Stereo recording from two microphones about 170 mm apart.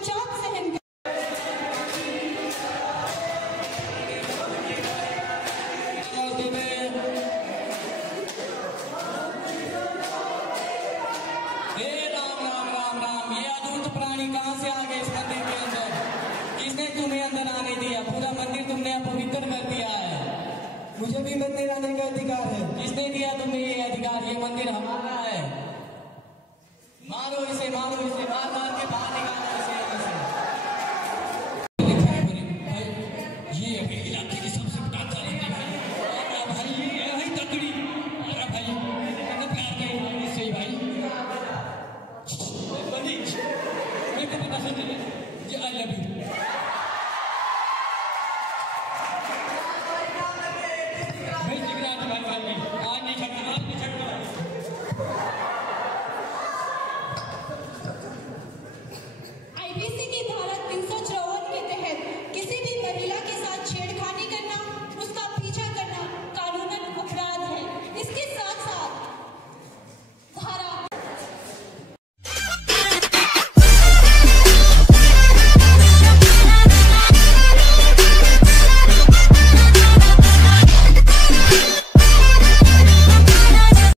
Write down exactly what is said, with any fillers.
कहां से आ गए इस मंदिर के अंदर? किसने तुम्हें अंदर आने दिया? पूरा मंदिर तुमने अपवित्र कर दिया है। मुझे भी मंदिर आने का अधिकार है। किसने दिया तुम्हें ये अधिकार? ये मंदिर हमारा है। मारो इसे, मारो इसे, मार मार के बाहर निकालो इसे। ये अभी इलाके की सबसे ताकत है भाई। भाई ये है तकड़ी। अरे भाई कितना प्यार नहीं इससे भाई। मेरे को पता चल ये आई लव यू। भाई जिगराज भाई भाई आज नहीं छटना, आज नहीं छटना। आईपीसी की धारा तीन सौ चौवन के तहत किसी भी महिला के साथ छेड़खानी करना, उसका पीछा करना कानूनन अपराध है। इसके साथ साथ धारा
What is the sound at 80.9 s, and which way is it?
Music, centre (ahead or behind).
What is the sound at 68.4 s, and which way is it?
Music, 30° left (ahead or behind).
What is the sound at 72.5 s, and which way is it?
Music, centre (ahead or behind).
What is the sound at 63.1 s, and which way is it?
Music, 30° left (ahead or behind).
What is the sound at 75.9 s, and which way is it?
Music, centre (ahead or behind).